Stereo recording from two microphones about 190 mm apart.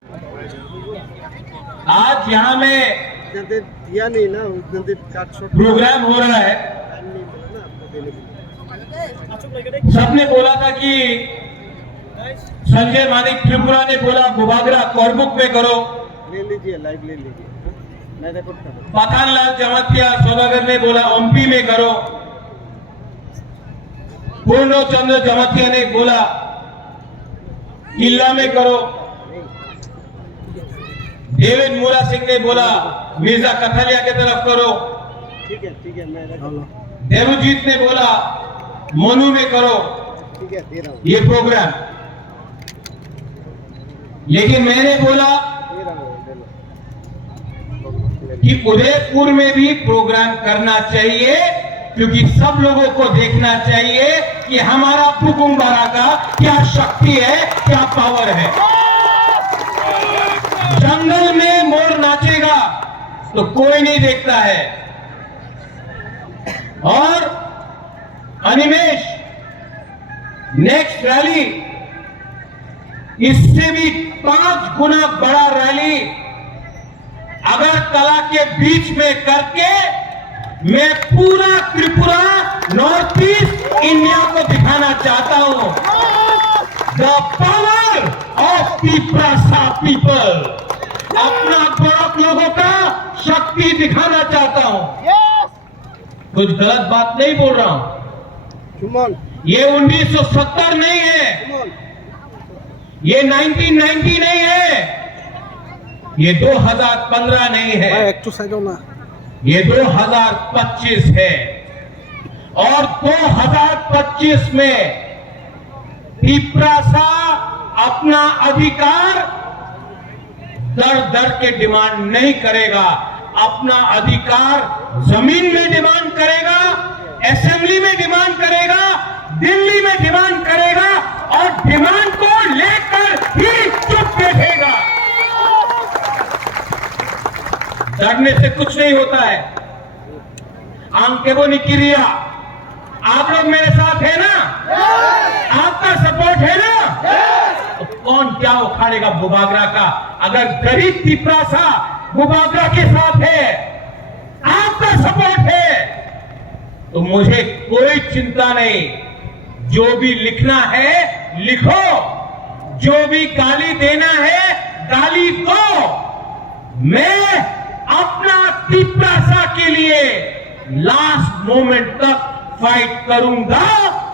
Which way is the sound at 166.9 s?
90° left.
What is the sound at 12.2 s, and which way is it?
A man's voice, 90° left.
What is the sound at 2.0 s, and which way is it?
A man's voice, 90° left.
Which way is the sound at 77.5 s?
90° left.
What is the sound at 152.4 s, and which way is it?
Crowd, 85° left.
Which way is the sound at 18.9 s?
90° left.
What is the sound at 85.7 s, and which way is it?
Run, 40° right (ahead or behind).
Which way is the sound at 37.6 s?
75° left (ahead or behind).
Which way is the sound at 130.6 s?
90° left.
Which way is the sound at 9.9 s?
90° left.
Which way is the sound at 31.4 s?
90° left.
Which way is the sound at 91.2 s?
80° left.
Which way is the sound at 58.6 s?
40° right (ahead or behind).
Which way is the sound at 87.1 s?
85° left.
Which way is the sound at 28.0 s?
90° left.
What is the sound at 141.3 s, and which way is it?
A man's voice, 90° left.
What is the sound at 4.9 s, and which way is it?
A man's voice, 65° left (ahead or behind).